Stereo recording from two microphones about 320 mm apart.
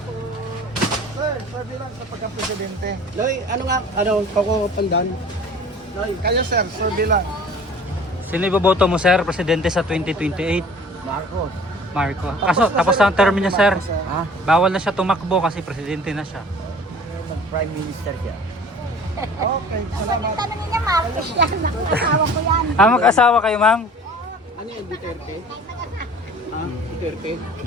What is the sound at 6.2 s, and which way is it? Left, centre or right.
Speech, right.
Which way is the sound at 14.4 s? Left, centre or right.
Centre.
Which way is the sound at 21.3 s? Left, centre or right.
Right.